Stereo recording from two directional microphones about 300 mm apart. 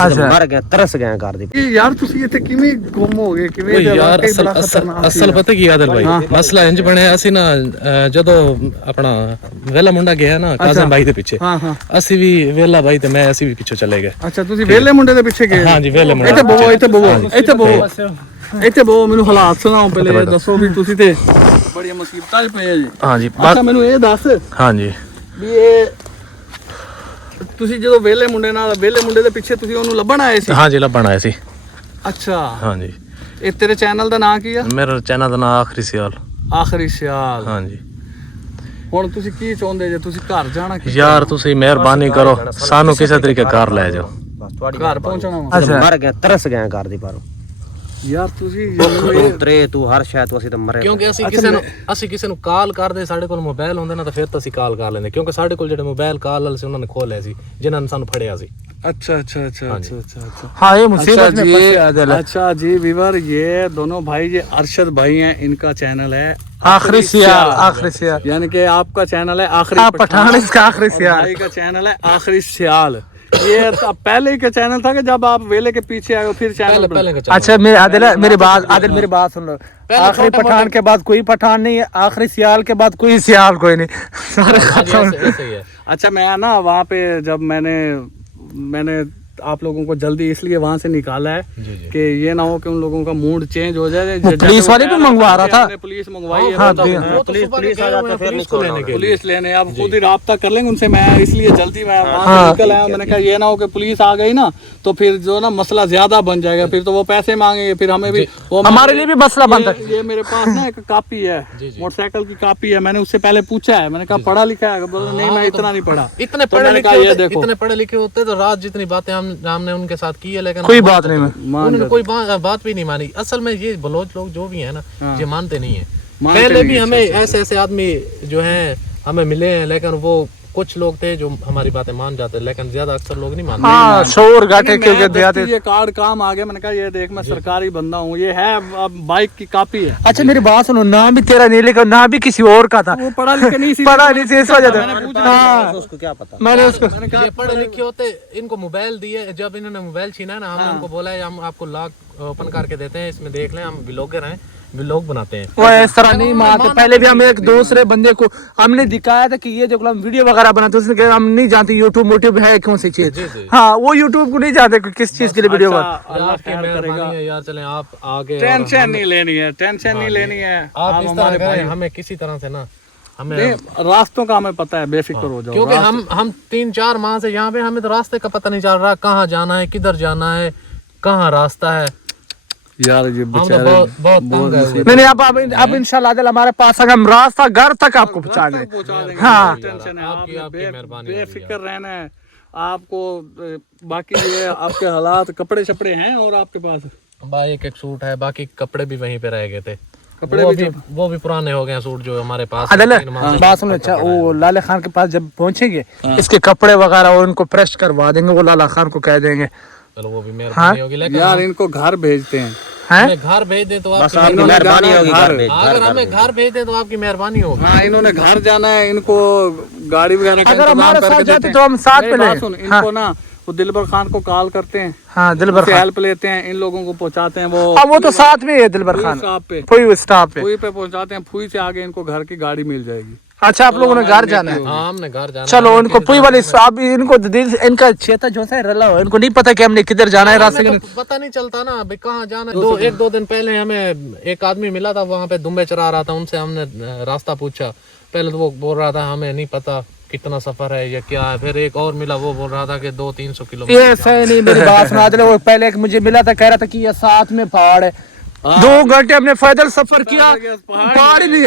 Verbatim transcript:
ਮਰ ਗਿਆ, ਤਰਸ ਗਿਆ ਕਰਦੇ। ਯਾਰ ਤੁਸੀਂ ਇੱਥੇ ਕਿਵੇਂ ਗੁੰਮ ਹੋ ਗਏ? ਕਿਵੇਂ ਯਾਰ ਅਸਲ ਅਸਲ ਪਤਾ ਕੀ ਆਦਰ ਭਾਈ, ਮਸਲਾ ਇੰਜ ਬਣਿਆ ਸੀ ਨਾ, ਜਦੋਂ ਆਪਣਾ ਵੇਲਾ ਮੁੰਡਾ ਗਿਆ ਨਾ ਕਾਜ਼ਮ ਬਾਈ ਦੇ ਪਿੱਛੇ, ਅਸੀਂ ਵੀ ਵੇਲਾ ਬਾਈ ਤੇ ਮੈਂ ਅਸੀਂ ਵੀ ਪਿੱਛੇ ਚਲੇ ਗਏ। ਅੱਛਾ ਤੁਸੀਂ ਵੇਲੇ ਮੁੰਡੇ ਦੇ ਪਿੱਛੇ ਗਏ? ਹਾਂਜੀ ਵੇਲੇ ਮੁੰਡੇ। ਇੱਥੇ ਬਵੋ ਇੱਥੇ ਬਵੋ ਇੱਥੇ ਬਵੋ ਇੱਥੇ ਬਵੋ ਮੈਨੂੰ ਹਾਲਾਤ ਸੁਣਾਓ ਪਹਿਲੇ, ਦੱਸੋ ਵੀ ਤੁਸੀਂ ਤੇ ਬੜੀਆਂ ਮੁਸੀਬਤਾਂ 'ਚ ਪਏ ਜੀ। ਹਾਂਜੀ ਅੱਛਾ ਮੈਨੂੰ ਇਹ ਦੱਸ ਹਾਂਜੀ ਵੀ ਇਹ ਤੁਸੀਂ ਜਦੋਂ ਵੇਲੇ ਮੁੰਡੇ ਨਾਲ ਵੇਲੇ ਮੁੰਡੇ ਦੇ ਪਿੱਛੇ ਤੁਸੀਂ ਉਹਨੂੰ ਲੱਭਣ ਆਏ ਸੀ? ਹਾਂਜੀ ਲੱਭਣ ਆਏ ਸੀ। ਅੱਛਾ ਹਾਂਜੀ। ਇਹ ਤੇਰੇ ਚੈਨਲ ਦਾ ਨਾਂ ਕੀ ਆ? ਮੇਰਾ ਚੈਨਲ ਦਾ ਨਾਂ ਆਖਰੀ ਸਿਆਲ। ਆਖਰੀ ਸਿਆਲ ਹਾਂਜੀ। ਹੁਣ ਤੁਸੀਂ ਕੀ ਚਾਹੁੰਦੇ ਜੇ? ਤੁਸੀਂ ਘਰ ਜਾਣਾ? ਯਾਰ ਤੁਸੀਂ ਮਿਹਰਬਾਨੀ ਕਰੋ ਸਾਨੂੰ ਕਿਸੇ ਤਰੀਕੇ ਘਰ ਲੈ ਜਾਓ, ਘਰ ਪਹੁੰਚਣਾ। ਮਰ ਗਿਆ, ਤਰਸ ਗਿਆ ਘਰ ਦੀ ਪਾਰੋਂ। ਯਾਰ ਤੁਸੀਂ ਉਤਰੇ ਤੂੰ ਹਰ ਸ਼ਾਇਦ ਅਸੀਂ ਤਾਂ ਮਰੇ, ਕਿਉਂਕਿ ਅਸੀਂ ਕਿਸੇ ਨੂੰ ਅਸੀਂ ਕਿਸੇ ਨੂੰ ਕਾਲ ਕਰਦੇ, ਸਾਡੇ ਕੋਲ ਮੋਬਾਈਲ ਹੁੰਦਾ ਨਾ ਤਾਂ ਫਿਰ ਤਾਂ ਅਸੀਂ ਕਾਲ ਕਰ ਲੈਂਦੇ, ਕਿਉਂਕਿ ਸਾਡੇ ਕੋਲ ਜਿਹੜੇ ਮੋਬਾਈਲ ਕਾਲ ਵਾਲੇ ਸੀ ਉਹਨਾਂ ਨੇ ਖੋਹ ਲਿਆ ਸੀ ਜਿਨ੍ਹਾਂ ਨੇ ਸਾਨੂੰ ਫੜਿਆ ਸੀ। अच्छा अच्छा अच्छा अच्छा अच्छा हाँ ये मुसीबत में फंसे। अच्छा जी वीवर, ये दोनों भाई ये अरशद भाई हैं, इनका चैनल है आखिरी सियाल। आखिरी सियाल यानी कि आपका चैनल है आखिरी पठान, इसका आखिरी सियाल भाई का चैनल है आखिरी सियाल। ये पहले का चैनल था कि जब आप वेले के पीछे आए हो फिर चैनल पहले का? अच्छा मेरे आदिल मेरी बात आदिल मेरी बात सुन लो, आखिरी पठान के बाद कोई पठान नहीं है, आखिरी सियाल के बाद कोई सियाल कोई नहीं, सारे खत्म। अच्छा मैं ना वहाँ पे जब मैंने मैंने आप लोगों को जल्दी इसलिए वहाँ से निकाला है कि ये ना हो कि उन लोगों का मूड चेंज हो जाए। पुलिस वाले भी मंगवा रहा था, पुलिस मंगवाई है, पुलिस आ जाता फिर पुलिस लेने, आप खुद ही राब्ता कर लेंगे उनसे। मैं इसलिए जल्दी मैं वहाँ से निकल आया, मैंने कहा ये ना हो कि पुलिस आ गई ना तो फिर जो ना मसला ज्यादा बन जाएगा, फिर तो वो पैसे मांगेंगे, फिर हमें भी हमारे लिए भी मसला बनता है। ये मेरे पास ना एक कापी है, मोटरसाइकिल की कापी है, मैंने उससे पहले पूछा है, मैंने कहा पढ़ा लिखा है? बोला नहीं मैं इतना नहीं पढ़ा। इतने पढ़े लिखे इतने पढ़े लिखे होते तो रात जितनी बातें हम हमने उनके साथ की है, लेकिन कोई बात नहीं, उन्होंने कोई बात भी नहीं मानी। असल में ये बलोच लोग जो भी है ना ये मानते नहीं है। पहले भी हमें ऐसे ऐसे आदमी जो हैं हमें मिले हैं, लेकिन वो कुछ लोग थे जो हमारी बातें मान जाते, लेकिन ज्यादा अक्सर लोग नहीं मानते। हाँ, शोर घाटे क्योंकि दियाते ये कार्ड काम आ गया, मैंने कहा ये देख मैं सरकारी बंदा हूँ, ये है अब बाइक की कॉपी है। अच्छा मेरी बात सुनो, नाम भी तेरा नहीं लिखा, नाम भी किसी और का था, वो पढ़ा लिखा नहीं सी पढ़ा नहीं सी इस वजह से उसको क्या पता। मैंने उसको पढ़े लिखे होते, इनको मोबाइल दिए, जब इन्होंने मोबाइल छीना ना हमने उनको बोला हम आपको लॉक ओपन करके देते हैं, इसमें देख लें, हम व्लॉगर हैं, व्लॉग बनाते हैं। वो इस तरह नहीं मानते। पहले भी हम एक दूसरे बंदे को हमने दिखाया था कि ये जो हम वीडियो वगैरह बनाते हैं, उसने कहा हम नहीं जानते यूट्यूब मोटिव है कौन सी चीज। हाँ वो यूट्यूब को नहीं जानते किस चीज के लिए वीडियो बना। यार चलें आप आगे, टेंशन नहीं लेनी है, टेंशन नहीं लेनी है। आप हमारे भाई हमें किसी तरह से ना हमें रास्तों का हमें पता है, बेफिक्र हो जाओ, क्योंकि हम हम तीन चार माह से यहाँ पे, हमें तो रास्ते का पता नहीं चल रहा, कहाँ जाना है, किधर जाना है, कहाँ रास्ता है। यार ये बेचारे बहुत, बहुत नहीं नहीं अब अब इंशाल्लाह हमारे पास अगर हम रास्ता घर तक आपको पहुंचा दें। हाँ बेफिक्र रहना है आपको। बाकी ये आपके हालात, कपड़े शपड़े हैं और आपके पास भाई एक एक सूट है, बाकी कपड़े भी वहीं पे रह गए थे, कपड़े वो भी वो भी पुराने हो गए सूट जो हमारे पास। बात सुनो, अच्छा वो लाला खान के पास जब पहुंचेंगे इसके कपड़े वगैरह और उनको प्रेस करवा देंगे, वो लाला खान को कह देंगे, चलो वो भी मेहरबानी होगी। लेकिन यार इनको घर भेजते हैं, हैं? घर भेज दे तो आपकी मेहरबानी होगी। अगर हमें घर भेज दे तो आपकी मेहरबानी होगी। हाँ इन्होंने घर जाना है, इनको गाड़ी वगैरह का इंतजाम करके देते हैं तो हम साथ में ले। सुन इनको ना वो दिलबर खान को कॉल करते हैं, हाँ दिलबर खान हेल्प लेते हैं, इन लोगों को पहुंचाते हैं। वो हाँ, वो तो साथ में है दिलबर खान स्टॉप पे, फुई स्टॉप पे, फुई पे पहुंचाते हैं, फुई से आगे इनको घर की गाड़ी मिल जाएगी। अच्छा आप लोगों ने घर जाना है? हाँ हमने घर जाना। चलो उनको पुई वाले आप इनको इनका क्षेत्र जो है रला हो, इनको नहीं पता कि हमने किधर जाना है, रास्ते में पता नहीं चलता ना भाई कहाँ जाना है। दो एक दो दिन पहले हमें एक आदमी मिला था वहाँ पे दुम्बे चरा रहा था, उनसे हमने रास्ता पूछा, पहले तो वो बोल रहा था हमें नहीं पता कितना सफर है या क्या है, फिर एक और मिला वो बोल रहा था कि दो तीन सौ किलोमीटर। ये सही नहीं, मेरी बात सुना दे। वो पहले एक मुझे मिला था, कह रहा था कि ये साथ में पहाड़ है, दो घंटे हमने पैदल सफर किया, पहाड़ नहीं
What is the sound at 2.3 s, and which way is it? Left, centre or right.
Speech, centre.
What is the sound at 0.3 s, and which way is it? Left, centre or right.
Speech, left.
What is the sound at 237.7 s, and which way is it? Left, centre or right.
Speech, centre.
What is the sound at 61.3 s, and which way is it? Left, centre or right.
Speech, centre.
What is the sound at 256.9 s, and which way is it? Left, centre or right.
Speech, left.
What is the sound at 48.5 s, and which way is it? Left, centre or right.
Speech, left.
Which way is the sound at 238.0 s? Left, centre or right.
Left.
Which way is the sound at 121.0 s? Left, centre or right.
Centre.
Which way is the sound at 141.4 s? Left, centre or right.
Centre.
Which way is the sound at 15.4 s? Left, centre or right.
Left.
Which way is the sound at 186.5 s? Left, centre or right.
Left.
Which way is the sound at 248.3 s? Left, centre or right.
Centre.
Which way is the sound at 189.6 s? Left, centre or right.
Left.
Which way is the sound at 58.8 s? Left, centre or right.
Left.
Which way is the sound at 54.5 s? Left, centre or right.
Left.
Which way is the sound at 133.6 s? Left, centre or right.
Centre.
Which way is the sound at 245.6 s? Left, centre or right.
Centre.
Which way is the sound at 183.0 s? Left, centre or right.
Centre.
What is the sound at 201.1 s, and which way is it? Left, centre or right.
Speech, centre.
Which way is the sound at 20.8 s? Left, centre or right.
Centre.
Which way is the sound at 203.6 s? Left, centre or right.
Left.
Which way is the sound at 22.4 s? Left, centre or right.
Centre.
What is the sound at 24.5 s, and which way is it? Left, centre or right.
Speech, centre.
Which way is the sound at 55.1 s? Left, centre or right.
Centre.